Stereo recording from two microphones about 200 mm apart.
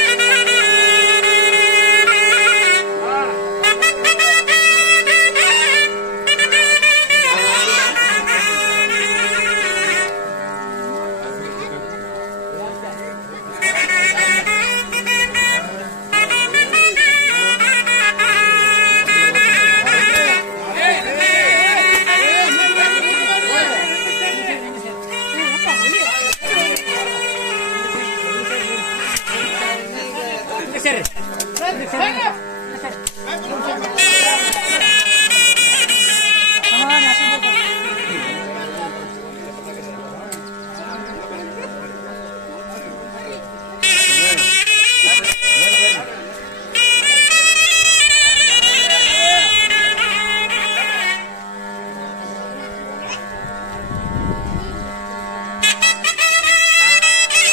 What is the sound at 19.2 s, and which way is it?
Music, 50° right (ahead or behind).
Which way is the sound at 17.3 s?
55° right (ahead or behind).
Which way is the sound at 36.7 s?
25° left (ahead or behind).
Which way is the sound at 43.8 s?
40° left (ahead or behind).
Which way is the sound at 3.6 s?
70° right (ahead or behind).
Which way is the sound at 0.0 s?
65° right (ahead or behind).